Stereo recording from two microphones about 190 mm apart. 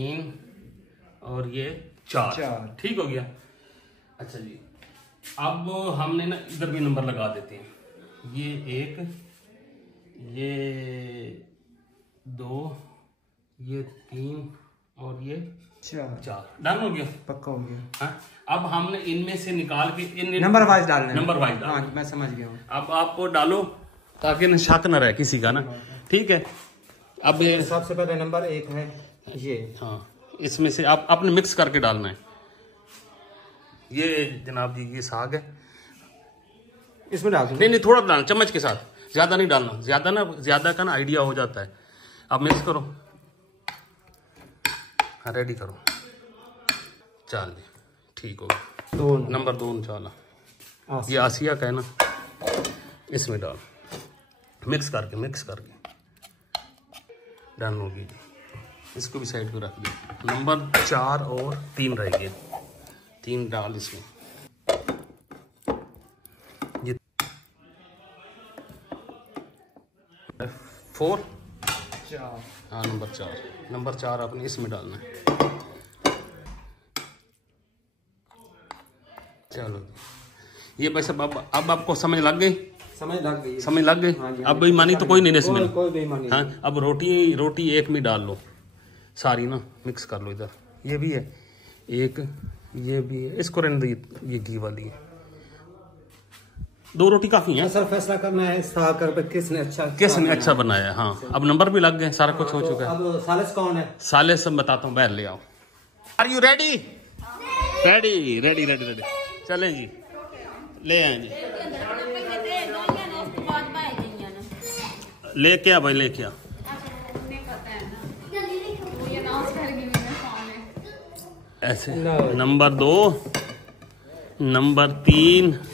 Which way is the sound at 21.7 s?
20° left (ahead or behind).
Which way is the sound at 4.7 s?
5° left (ahead or behind).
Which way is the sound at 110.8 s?
40° left (ahead or behind).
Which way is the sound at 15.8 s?
15° left (ahead or behind).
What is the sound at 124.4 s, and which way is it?
A man's voice, 25° left (ahead or behind).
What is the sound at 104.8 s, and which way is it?
A man's voice, 35° left (ahead or behind).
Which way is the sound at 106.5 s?
35° left (ahead or behind).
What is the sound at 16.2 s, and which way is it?
Speech, centre (ahead or behind).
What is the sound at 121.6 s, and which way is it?
A man's voice, 25° left (ahead or behind).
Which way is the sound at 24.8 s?
25° left (ahead or behind).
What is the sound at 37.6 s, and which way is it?
A man's voice, 20° left (ahead or behind).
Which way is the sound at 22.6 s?
5° left (ahead or behind).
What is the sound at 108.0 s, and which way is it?
A man's voice, 30° left (ahead or behind).